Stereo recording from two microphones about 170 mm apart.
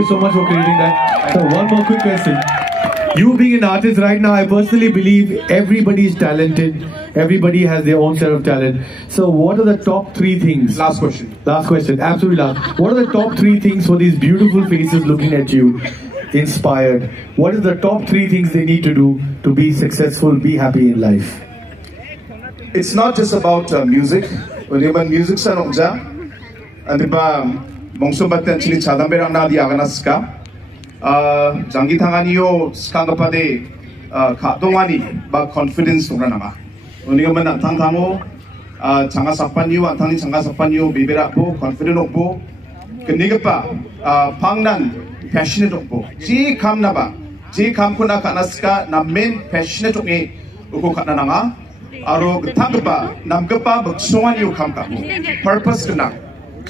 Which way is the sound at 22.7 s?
15° right (ahead or behind).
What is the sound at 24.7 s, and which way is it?
Speech, 10° right (ahead or behind).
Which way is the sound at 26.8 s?
10° right (ahead or behind).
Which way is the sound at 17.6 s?
45° right (ahead or behind).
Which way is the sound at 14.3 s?
30° left (ahead or behind).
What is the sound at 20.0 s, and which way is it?
A man's voice, 20° right (ahead or behind).